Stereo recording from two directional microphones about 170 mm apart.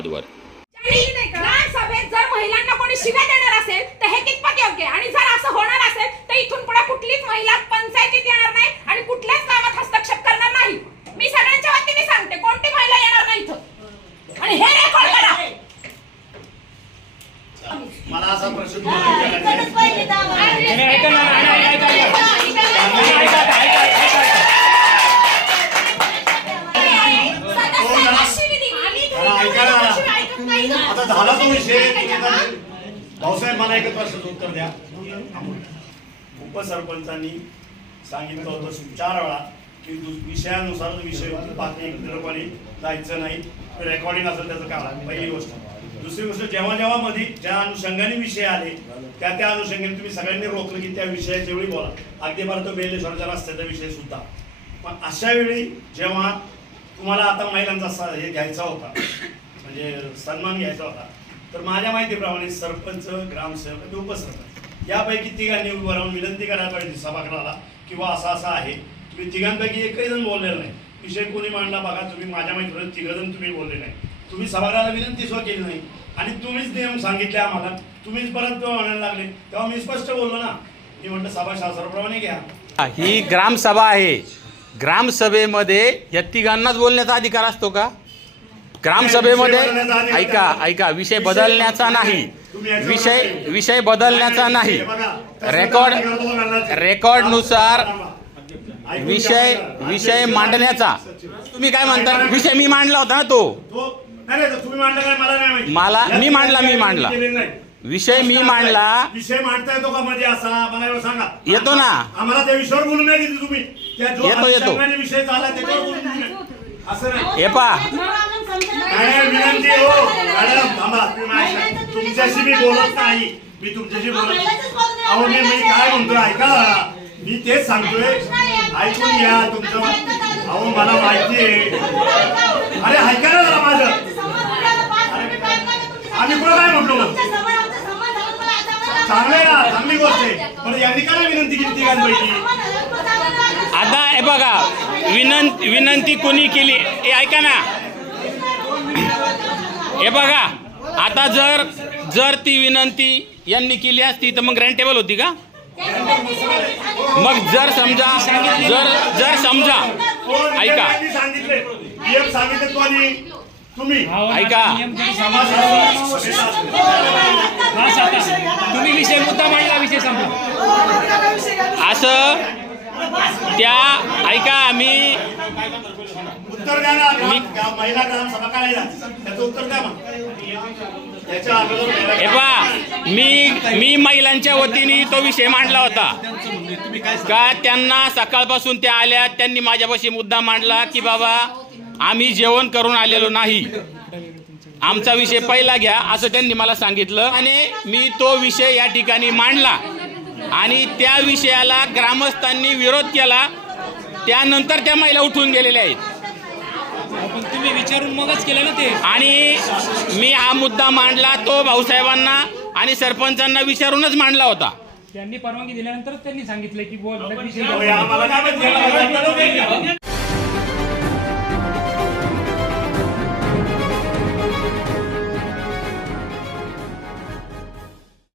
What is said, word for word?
सभेत जर महिलांना कोणी शिव्या देणार असेल तर हे कितपत योग्य आणि जर असं होणार असेल तर इथून पुढे कुठलीच महिला पंचायतीत येणार नाही आणि कुठल्याच कामात हस्तक्षेप करणार नाही. मी सगळ्यांच्या वतीने सांगते, कोणती महिला येणार नाही इथं आणि हे रेकॉर्ड करा. मला असा प्रश्न आता झाला तो विषय. भाऊसाहेब मला एकच प्रश्नाचं उत्तर द्या. उपसरपंचांनी सांगितलं होतं चार वेळा की विषयानुसार विषय बाकी एकत्रपणे जायचं नाही, रेकॉर्डिंग असेल त्याचं काढा, पहिली गोष्ट. दुसरी गोष्ट, जेव्हा जेव्हा मध्ये ज्या अनुषंगाने विषय आले त्या त्या अनुषंगाने तुम्ही सगळ्यांनी रोखलं की त्या विषयाच्या वेळी बोला. अगदी भारत बेलेश्वरच्या रस्त्याचा विषय सुद्धा. पण अशा वेळी जेव्हा तुम्हाला आता महिलांचा हे घ्यायचा होता, म्हणजे सन्मान घ्यायचा होता, तर माझ्या माहितीप्रमाणे सरपंच, ग्रामसेवक आणि उपसरपंच यापैकी तिघांनी उभं राहून विनंती करायला पाहिजे सभागृहाला किंवा असा असा आहे. तुम्ही तिघांपैकी एकही जण बोललेलं नाही. विषय कोणी मांडला बघा, तुम्ही माझ्या माहितीप्रमाणे तिघजण तुम्ही बोलले नाही. तुम्ही सभागृहाला विनंती सुद्धा केली नाही आणि तुम्हीच नियम सांगितले आम्हाला, तुम्हीच परत म्हणायला लागले. तेव्हा मी स्पष्ट बोललो ना, मी म्हटलं सभा शास्त्राप्रमाणे घ्या. ही ग्रामसभा आहे, ग्रामसभेमध्ये या तिघांनाच बोलण्याचा अधिकार असतो का? ग्रामसभेमध्ये ऐका ऐका विषय बदलण्याचा नाही, विषय विषय बदलण्याचा नाही. रेकॉर्ड रेकॉर्डनुसार विषय विषय मांडण्याचा. तुम्ही काय म्हणता? विषय मी मांडला होता ना तो. मला मी मांडला मी मांडला विषय मी मांडला. विषय मांडता येतो का मध्ये असा मला सांगा? येतो ना. आम्हाला त्या विषयावर बोलू नाही दिली तुम्ही. येतो येतो विषय झाला त्याच्यावर बोलू नाही असं नाही. हे पहा विनंती हो मॅडम, थांबा. तुमच्याशी मी बोलत नाही, मी तुमच्याशी बोलत अहो मी मी काय म्हणतोय ऐका, मी तेच सांगतोय, ऐकून घ्या तुमचं. अहो मला माहिती आहे. अरे ऐका ना जरा माझं. आम्ही पुढे काय म्हटलो? चांगले ना, चांगली गोष्ट आहे. पण यांनी काय विनंती केली तिघांपैकी? आता हे बघा, विनंती विनंती कोणी केली हे ऐका ना. हे बघा, आता जर जर ती विनंती यांनी केली असती तर मग ग्रँटेबल होती का? मग जर समजा जर जर समजा ऐका ऐका तुम्ही विषय मुद्दा मांडला, विषय संपला असं त्या ऐका. आम्ही उत्तर द्या ना. महिला ग्रामसभा करायला त्याचं उत्तर द्या मग. हे पहा, मी मी महिलांच्या वतीने तो विषय मांडला होता का त्यांना सकाळपासून त्या आल्या, त्यांनी माझ्यापाशी मुद्दा मांडला की बाबा आम्ही जेवण करून आलेलो नाही, आमचा विषय पहिला घ्या असं त्यांनी मला सांगितलं आणि मी तो विषय या ठिकाणी मांडला आणि त्या विषयाला ग्रामस्थांनी विरोध केला. त्यानंतर त्या महिला उठून गेलेल्या आहेत. पण तुम्ही विचारून मगच केलं ना ते. आणि मी हा मुद्दा मांडला तो भाऊसाहेबांना आणि सरपंचांना विचारूनच मांडला होता. त्यांनी परवानगी दिल्यानंतर त्यांनी सांगितलं की बोल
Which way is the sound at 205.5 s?
20° left (ahead or behind).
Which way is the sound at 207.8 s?
60° left (ahead or behind).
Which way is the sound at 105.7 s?
15° left (ahead or behind).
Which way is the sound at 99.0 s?
20° left (ahead or behind).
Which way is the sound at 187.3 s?
15° left (ahead or behind).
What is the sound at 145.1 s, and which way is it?
A man's voice, 5° left (ahead or behind).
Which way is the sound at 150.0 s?
10° left (ahead or behind).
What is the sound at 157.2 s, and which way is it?
A man's voice, 15° left (ahead or behind).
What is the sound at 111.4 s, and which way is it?
A man's voice, 20° left (ahead or behind).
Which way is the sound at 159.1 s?
15° left (ahead or behind).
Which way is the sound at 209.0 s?
10° left (ahead or behind).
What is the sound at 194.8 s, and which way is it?
A man's voice, 15° left (ahead or behind).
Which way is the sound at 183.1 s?
10° left (ahead or behind).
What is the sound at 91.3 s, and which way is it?
A man's voice, 20° left (ahead or behind).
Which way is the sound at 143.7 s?
15° left (ahead or behind).